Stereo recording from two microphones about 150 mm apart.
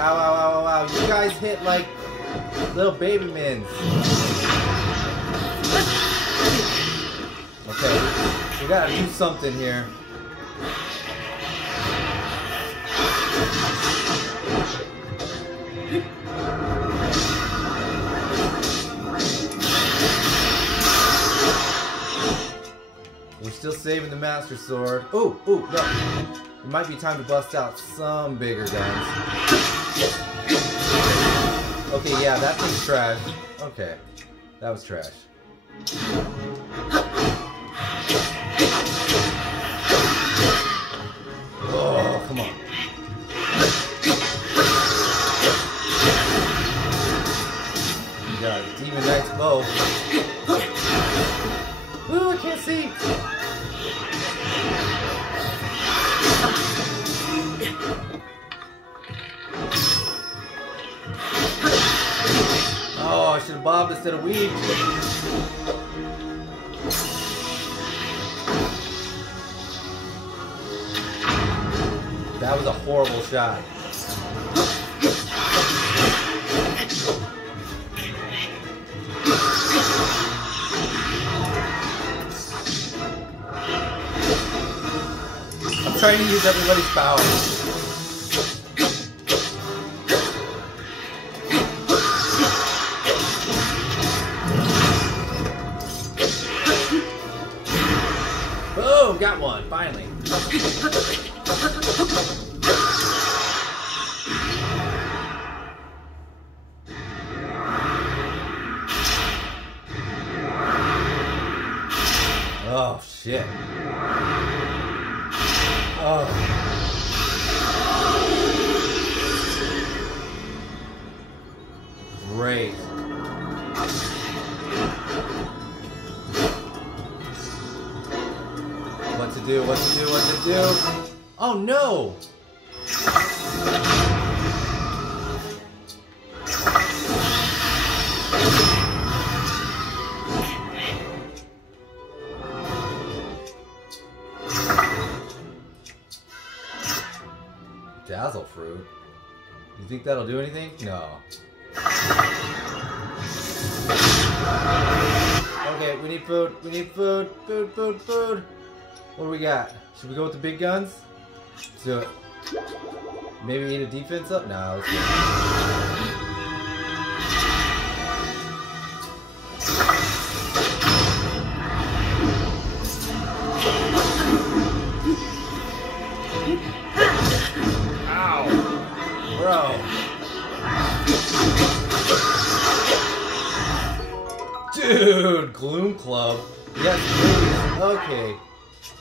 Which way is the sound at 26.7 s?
25° right (ahead or behind).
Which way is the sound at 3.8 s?
Centre (ahead or behind).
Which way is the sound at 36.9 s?
Centre (ahead or behind).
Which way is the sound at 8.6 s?
25° right (ahead or behind).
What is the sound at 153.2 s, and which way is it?
Music, centre (ahead or behind).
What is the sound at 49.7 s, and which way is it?
Music, centre (ahead or behind).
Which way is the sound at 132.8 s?
Centre (ahead or behind).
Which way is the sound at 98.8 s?
25° right (ahead or behind).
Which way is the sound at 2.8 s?
25° right (ahead or behind).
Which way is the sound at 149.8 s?
25° right (ahead or behind).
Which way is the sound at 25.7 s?
Centre (ahead or behind).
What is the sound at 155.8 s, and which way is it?
Speech, 30° right (ahead or behind).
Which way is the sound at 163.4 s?
25° right (ahead or behind).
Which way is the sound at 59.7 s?
Centre (ahead or behind).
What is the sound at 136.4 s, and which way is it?
Toilet flush, centre (ahead or behind).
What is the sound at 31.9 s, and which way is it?
Speech, 25° right (ahead or behind).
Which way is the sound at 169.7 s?
Centre (ahead or behind).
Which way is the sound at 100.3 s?
Centre (ahead or behind).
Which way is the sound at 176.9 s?
Centre (ahead or behind).